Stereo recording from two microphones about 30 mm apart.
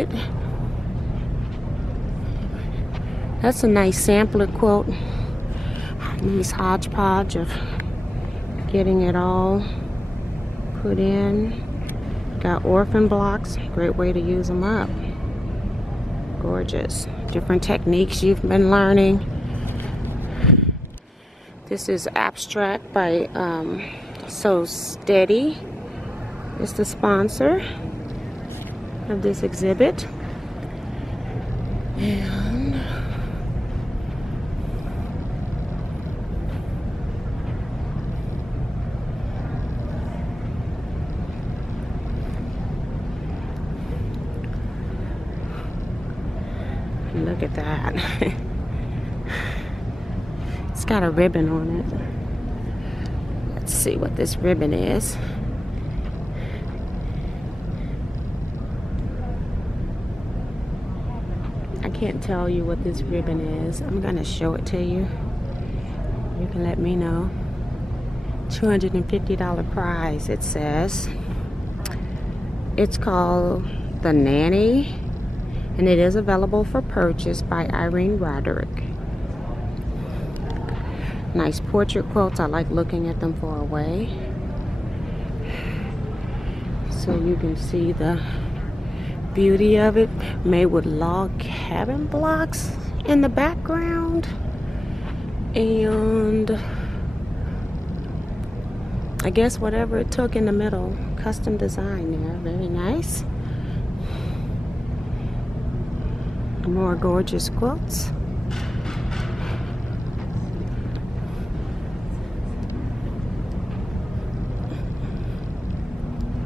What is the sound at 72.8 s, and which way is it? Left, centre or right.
Speech, left.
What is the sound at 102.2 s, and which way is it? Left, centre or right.
A woman's voice, centre.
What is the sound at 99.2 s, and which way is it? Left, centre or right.
Speech, centre.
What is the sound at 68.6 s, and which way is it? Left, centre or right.
Speech, centre.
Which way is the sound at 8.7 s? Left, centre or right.
Centre.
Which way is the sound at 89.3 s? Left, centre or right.
Centre.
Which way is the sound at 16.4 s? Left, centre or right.
Centre.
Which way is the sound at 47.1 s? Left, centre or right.
Centre.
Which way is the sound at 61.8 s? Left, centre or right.
Centre.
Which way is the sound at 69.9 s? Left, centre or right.
Centre.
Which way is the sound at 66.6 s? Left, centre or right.
Centre.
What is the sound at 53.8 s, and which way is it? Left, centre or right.
Speech, centre.